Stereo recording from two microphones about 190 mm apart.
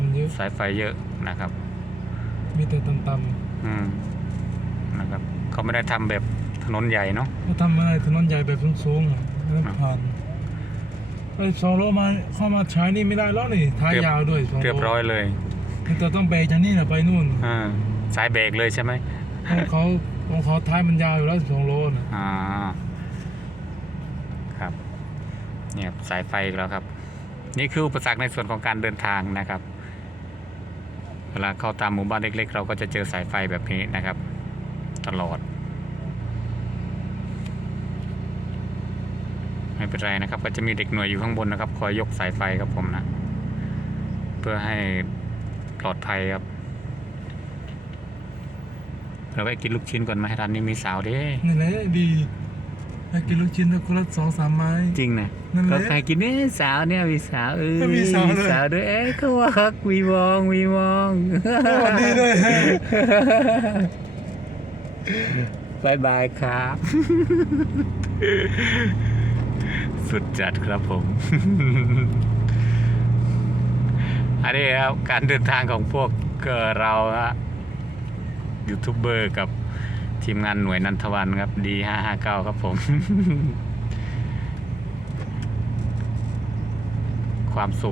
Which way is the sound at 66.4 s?
5° left (ahead or behind).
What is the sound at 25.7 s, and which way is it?
Speech, 5° right (ahead or behind).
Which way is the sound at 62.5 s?
15° left (ahead or behind).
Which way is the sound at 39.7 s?
Centre (ahead or behind).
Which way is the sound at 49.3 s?
10° left (ahead or behind).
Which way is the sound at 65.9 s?
30° left (ahead or behind).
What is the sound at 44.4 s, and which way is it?
Speech, 5° right (ahead or behind).